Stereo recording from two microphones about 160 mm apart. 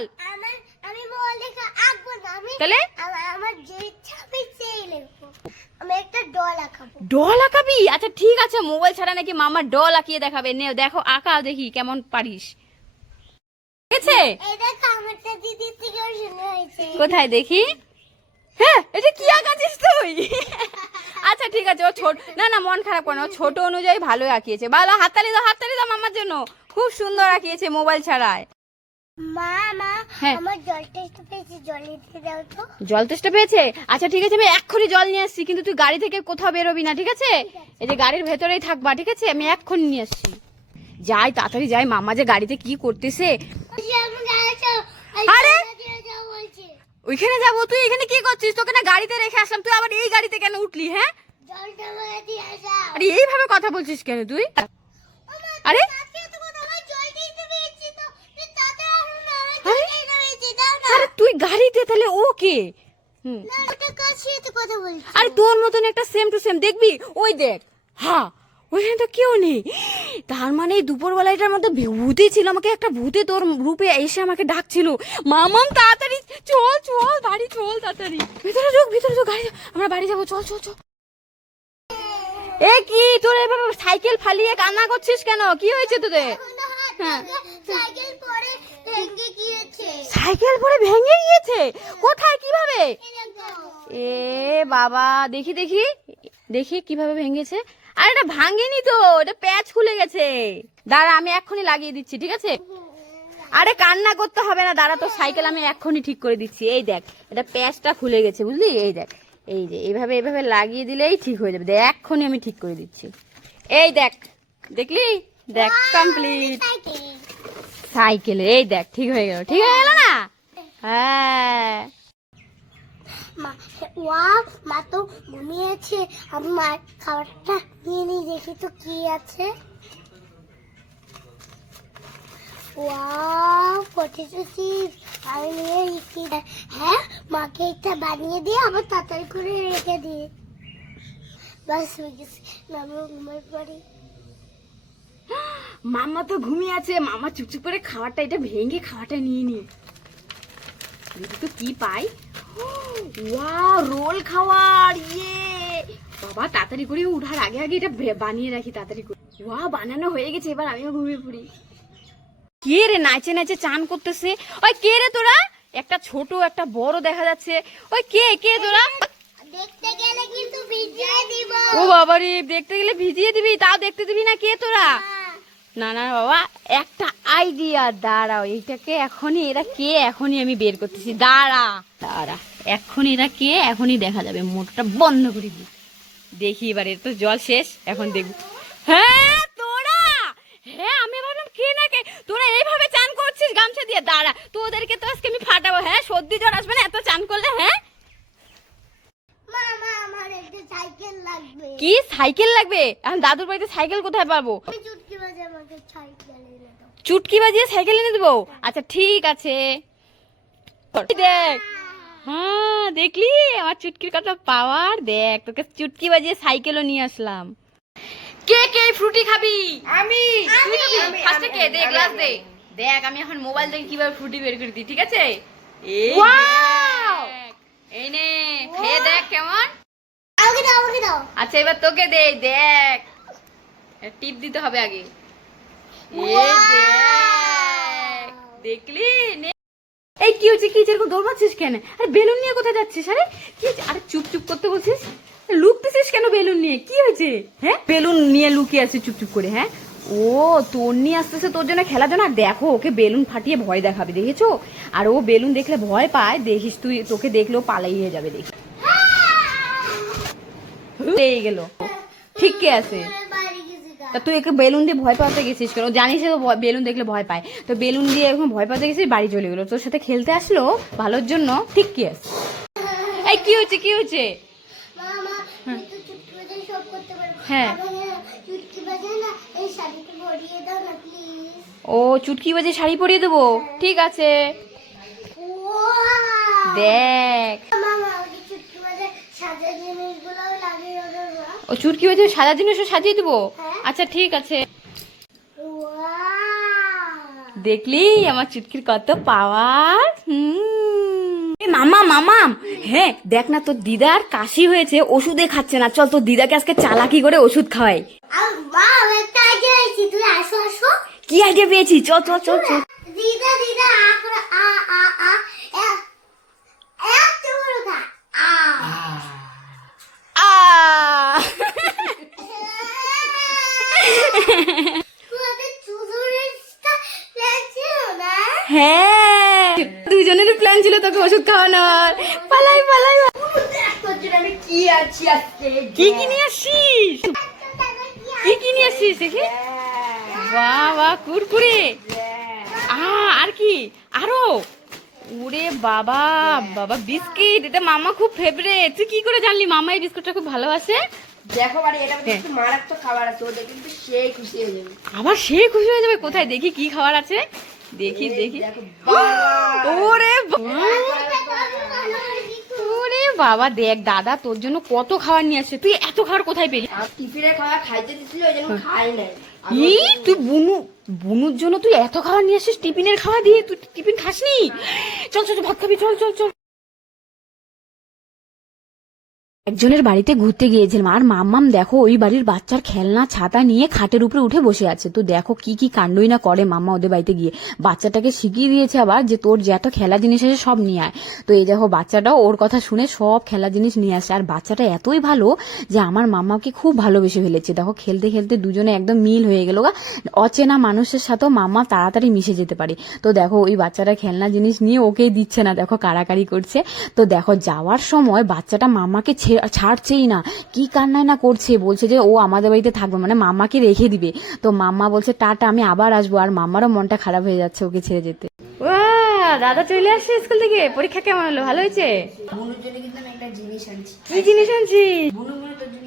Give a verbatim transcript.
আমি লেখা আঁকবো না, আমি তাহলে আমার যে ইচ্ছা আমি সেই লিখবো। আমি একটা ডল আঁকাবো। ডল আঁকাবি? আচ্ছা ঠিক আছে, মোবাইল ছাড়া নাকি মামা ডল আঁকিয়ে দেখাবে। নে দেখো আঁকা, দেখি কেমন পারিস। ঠিক আছে, এই দেখো আমারটা দিদির থেকে সুন্দর হয়েছে। কোথায় দেখি? হ্যাঁ, এটা কি আঁকাছিস তুই? আচ্ছা ঠিক আছে, ও ছোট না না মন খারাপ করে না, ও ছোট অনুযায়ী ভালোই আঁকিয়েছে। ভালো, হাততালি দাও, হাততালি দাও মামার জন্য, খুব সুন্দর আঁকিয়েছে মোবাইল ছাড়ায়। মা মা আমার জল টেস্ট পেয়েছে, জল নিতে দাও তো। জল টেস্ট পেয়েছে? আচ্ছা ঠিক আছে, আমি এক্ষুনি জল নিয়ে আসছি, কিন্তু তুই গাড়ি থেকে কোথাও বেরোবি না, ঠিক আছে? এই যে গাড়ির ভেতরেই থাকবা, ঠিক আছে? আমি এক্ষুনি নিয়ে আসছি। যাই তাড়াতাড়ি যাই, মামা যে গাড়িতে কি করতেছে। আরে ওইখানে যাবো? তুই এখানে কি করছিস? তোকে না গাড়িতে রেখে আসলাম, তুই আবার এই গাড়িতে কেন উঠলি? হ্যাঁ, আরে এইভাবে কথা বলছিস কেন তুই? আরে আরে তুই গাড়িতে, তাহলে ও কে? আরে তোর মতন একটা সেম টু সেম, দেখবি ওই দেখ। হ্যাঁ, ওইখানে তো কেউ নেই, তার মানে দুপুর বেলাটার মধ্যে ভূতই ছিল। আমাকে একটা ভূতে তোর রূপে এসে আমাকে ডাকছিল। মামাম তাড়াতাড়ি চল চল, বাড়ি চল, তাড়াতাড়ি ভিতরে ঢোক, ভিতরে ঢোক, গাড়ি আমরা বাড়ি যাবো, চল চল চল। এ কি তোর এভাবে সাইকেল ফালিয়ে কান্না করছিস কেন? কি হয়েছে তোদের? হ্যাঁ, সাইকেল পরে ভেঙে গিয়েছে। সাইকেল পরে ভেঙে গিয়েছে? কোথায়, কিভাবে? এ বাবা, দেখি দেখি দেখি কিভাবে ভেঙেছে। আর এটা ভাঙেনি তো, এটা প্যাচ খুলে গেছে। দাঁড়া, আমি এক্ষুনি লাগিয়ে দিচ্ছি, ঠিক আছে? আরে কান্না করতে হবে না, দাঁড়া, তোর সাইকেল আমি এক্ষুনি ঠিক করে দিচ্ছি। এই দেখ, এটা প্যাচটা খুলে গেছে, বুঝলি? এই দেখ, এই যে এইভাবে এইভাবে লাগিয়ে দিলেই ঠিক হয়ে যাবে। দেখ এক্ষুনি আমি ঠিক করে দিচ্ছি। এই দেখ, দেখলি? দেখ কমপ্লিট সাইকেল। এই দেখ ঠিক হয়ে গেল, ঠিক হয়ে গেল না? হ্যাঁ মা, ওয়াও মা তো ঘুমিয়েছে। আমি মার খাবারটা নিয়ে নিই, দেখি তো কি আছে। ওয়াও পটেটো চিপস আমি নিয়ে নিচ্ছি। হ্যাঁ, মাকে এটা বানিয়ে দিয়ে আবার তাড়াতাড়ি করে রেখে দিই। বাস হয়ে গেছে, আমরা ঘুমাই পারি। মামা তো ঘুমিয়ে আছে, মামা চুপচুপ করে খাবারটা এটা ভেঙে খাওয়াটা নিয়ে নি। দেখি তো কি পাই। ওয়াও, রোল খাওয়ার। ইয়ে বাবা, তাড়াতাড়ি করে উঠার আগে আগে এটা বানিয়ে রাখি তাড়াতাড়ি করে। ওয়াও, বানানো হয়ে গেছে, এবার আমিও ঘুমিয়ে পড়ি। কে রে নাচে নাচে চান করতেছে? ওই কে রে তোরা? একটা ছোট একটা বড় দেখা যাচ্ছে। ওই কে কে তোরা? দেখতে গেলে কিন্তু ভিজিয়ে দিব। ও বাবা রে, দেখতে গেলে ভিজিয়ে দিবি, তাও দেখতে দিবি না? কে তোরা? না না বাবা, একটা আইডিয়া, দাঁড়াও, এইটাকে এখনই এরা কে এখনই আমি বের করতেছি। দাঁড়া দাঁড়া, এখন এরা কে এখনই দেখা যাবে। মোটরটা বন্ধ করে দিই, দেখি এবার। এর তো জল শেষ, এখন দেখবো। হ্যাঁ তোরা? হ্যাঁ, আমি ভাবলাম কে না কে। তোরা এইভাবে চান করছিস গামছা দিয়ে? দাঁড়া, তোদেরকে তো আজকে আমি ফাটাবো। হ্যাঁ, সর্দি জ্বর আসবে না এত চান করলে? হ্যাঁ, মামা আমার একটা সাইকেল লাগবে। কি সাইকেল লাগবে? এখন দাদুর বাড়িতে সাইকেল কোথায় পাবো? চুটকি বাজিয়ে আমাকে সাইকেল এনে দাও। চুটকি বাজিয়ে সাইকেল এনে দেবো? আচ্ছা ঠিক আছে। দেখ, হ্যাঁ দেখলি আমার চুটকির কত পাওয়ার। দেখ, তোকে চুটকি বাজিয়ে সাইকেলও নিয়ে আসলাম। কে কে ফ্রুটি খাবি? আমি। তুই খাবি? ফার্স্টে কে দে গ্লাস দে। দেখ আমি এখন মোবাইল থেকে কিভাবে ফ্রুটি বের করে দিই, ঠিক আছে? এই ওয়াও, এই নে খেয়ে দেখ কেমন। আমাকে দাও, আমাকে দাও। আচ্ছা এবার তোকে দে, দেখ টিপ দিতে হবে আগে। এই দেখ, দেখলি? এই কি হচ্ছে? কি যেরকম দৌড়াচ্ছিস কেন? আরে বেলুন নিয়ে কোথায় যাচ্ছিস? আরে কি? আরে চুপ চুপ করতে বলছিস, লুকতেছিস কেন বেলুন নিয়ে? কি হয়েছে? হ্যাঁ বেলুন নিয়ে লুকিয়ে আছিস চুপ চুপ করে? হ্যাঁ ও তোর নিয়ে আসতেছে তোর জন্য খেলার জন্য। আর দেখো ওকে বেলুন ফাটিয়ে ভয় দেখাবে, দেখেছো? আর ও বেলুন দেখলে ভয় পায়, দেখিস তুই, তোকে দেখলেও পালাইয়ে যাবে। দেখি লেগে গেল, ঠিক কে আছে? তা তুই একে বেলুন দিয়ে ভয় পাওয়াতে গেছিস কেন? জানিস বেলুন দেখলে ভয় পায়, তো বেলুন দিয়ে এখন ভয় পাওয়াতে গেছিস, বাড়ি চলে গেলো। তোর সাথে খেলতে আসলো ভালোর জন্য, ঠিক কে আছে? এই কি হচ্ছে? কি হচ্ছে? হ্যাঁ ও চুটকি বাজে শাড়ি পরিয়ে দেবো, ঠিক আছে। দেখ ও চুটকি বাজে সাদা জিনিসও সাজিয়ে দেবো। আচ্ছা ঠিক আছে। দেখলি আমার চুটকির কত পাওয়ার। হুম মামা মামা, হ্যাঁ দেখ না তোর দিদার কাশি হয়েছে, ওষুধে খাচ্ছে না। চল তোর দিদাকে আজকে চালাকি করে ওষুধ খাওয়াই। কি আইডিয়া পেয়েছি? চল চল চল চল। দিদা দিদা আ আ আ এত বড় গা আ আ হ্যাঁ দুজনের প্ল্যান ছিল তোকে ওষুধ খাওয়ানোর। পালাই পালাই। আমি কি আছি আজকে? কি কি নিয়ে আসিস? কি কি নিয়ে আসিস দেখি? বাহ বাহ কুরকুরে। আর কি আরো? ওরে বাবা বাবা বিস্কিট, এটা মামা খুব ফেভারিট। তুই কি করে জানলি মামা এই বিস্কুটটা খুব ভালোবাসে? দেখো মানে এটা একটু মারাত্মক খাবার আছে, ওটা কিন্তু সেই খুশি হয়ে যাবে। আবার সেই খুশি হয়ে যাবে? কোথায় দেখি কি খাবার আছে? দেখি দেখি। ওরে ওরে বাবা দেখ দাদা তোর জন্য কত খাবার নিয়ে আসছে। তুই এত খাবার কোথায় পেলি? টিফিনে খাওয়া খাইতে দিছিল ওই জন্য খাই নাই। ই তুই বুনু বুনুর জন্য তুই এত খাবার নিয়ে আসিস টিফিনের খাওয়া দিয়ে? তুই টিফিন খাসনি? চল চল ভাত খাবি, চল চল চল। একজনের বাড়িতে ঘুরতে গিয়েছিলাম, আর মাম্মাম দেখো ওই বাড়ির বাচ্চার খেলনা ছাতা নিয়ে খাটের উপরে উঠে বসে আছে। তো দেখো কি কি কাণ্ডই না করে মাম্মা ওদের বাড়িতে গিয়ে। বাচ্চাটাকে শিখিয়ে দিয়েছে আবার যে তোর যত খেলা জিনিস আছে সব নিয়ে আয়। তো এই দেখো বাচ্চাটাও ওর কথা শুনে সব খেলা জিনিস নিয়ে আসে। আর বাচ্চাটা এতই ভালো যে আমার মাম্মাকে খুব ভালোবেসে ফেলেছে। দেখো খেলতে খেলতে দুজনে একদম মিল হয়ে গেল। অচেনা মানুষের সাথেও মাম্মা তাড়াতাড়ি মিশে যেতে পারে। তো দেখো ওই বাচ্চাটা খেলনা জিনিস নিয়ে ওকেই দিচ্ছে না, দেখো কাড়াকাড়ি করছে। তো দেখো যাওয়ার সময় বাচ্চাটা মাম্মাকে ছাড়ছেই না, কি কান্নায় না করছে, বলছে যে ও আমাদের বাড়িতে থাকবে, মানে মাম্মাকে রেখে দিবে। তো মাম্মা বলছে টাটা আমি আবার আসবো। আর মাম্মারও মনটা খারাপ হয়ে যাচ্ছে ওকে ছেড়ে যেতে। দাদা চলে আসছে স্কুল থেকে, পরীক্ষা কেমন হলো? ভালো হয়েছে? কি জিনিস আনছিস?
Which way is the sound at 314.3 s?
20° left (ahead or behind).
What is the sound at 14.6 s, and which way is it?
A child's voice, 35° left (ahead or behind).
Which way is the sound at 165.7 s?
5° right (ahead or behind).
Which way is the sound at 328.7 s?
10° right (ahead or behind).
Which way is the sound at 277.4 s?
Centre (ahead or behind).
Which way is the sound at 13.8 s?
10° right (ahead or behind).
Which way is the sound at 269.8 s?
10° right (ahead or behind).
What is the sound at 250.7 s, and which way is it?
Speech, centre (ahead or behind).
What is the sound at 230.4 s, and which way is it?
A child's voice, 25° left (ahead or behind).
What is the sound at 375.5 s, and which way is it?
Speech, 20° right (ahead or behind).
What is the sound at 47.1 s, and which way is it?
A child's voice, 5° right (ahead or behind).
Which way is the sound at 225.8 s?
5° left (ahead or behind).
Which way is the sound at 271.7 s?
10° right (ahead or behind).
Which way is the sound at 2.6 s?
5° left (ahead or behind).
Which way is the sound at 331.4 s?
15° right (ahead or behind).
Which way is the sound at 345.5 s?
Centre (ahead or behind).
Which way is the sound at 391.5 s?
25° right (ahead or behind).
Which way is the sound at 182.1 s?
15° left (ahead or behind).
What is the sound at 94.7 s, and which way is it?
Speech, 10° right (ahead or behind).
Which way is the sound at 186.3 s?
5° left (ahead or behind).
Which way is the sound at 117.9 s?
10° right (ahead or behind).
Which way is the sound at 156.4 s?
Centre (ahead or behind).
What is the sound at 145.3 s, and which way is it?
A woman's voice, centre (ahead or behind).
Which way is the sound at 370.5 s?
10° left (ahead or behind).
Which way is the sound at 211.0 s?
Centre (ahead or behind).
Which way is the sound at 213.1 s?
5° right (ahead or behind).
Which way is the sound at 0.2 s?
15° left (ahead or behind).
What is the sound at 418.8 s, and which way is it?
A woman's voice, 10° right (ahead or behind).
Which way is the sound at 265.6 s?
5° right (ahead or behind).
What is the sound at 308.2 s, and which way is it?
Child singing, 20° left (ahead or behind).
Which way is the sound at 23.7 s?
Centre (ahead or behind).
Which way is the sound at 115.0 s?
50° right (ahead or behind).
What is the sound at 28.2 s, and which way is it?
A child's voice, 10° left (ahead or behind).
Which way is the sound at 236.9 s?
5° left (ahead or behind).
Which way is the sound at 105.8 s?
5° left (ahead or behind).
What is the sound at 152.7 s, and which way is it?
A woman's voice, 5° right (ahead or behind).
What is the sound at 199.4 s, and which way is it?
Child singing, 10° left (ahead or behind).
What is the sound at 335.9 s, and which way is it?
A woman's voice, 5° right (ahead or behind).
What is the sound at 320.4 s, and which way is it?
Laughter, 5° right (ahead or behind).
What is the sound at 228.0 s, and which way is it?
Speech, 5° left (ahead or behind).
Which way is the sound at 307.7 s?
Centre (ahead or behind).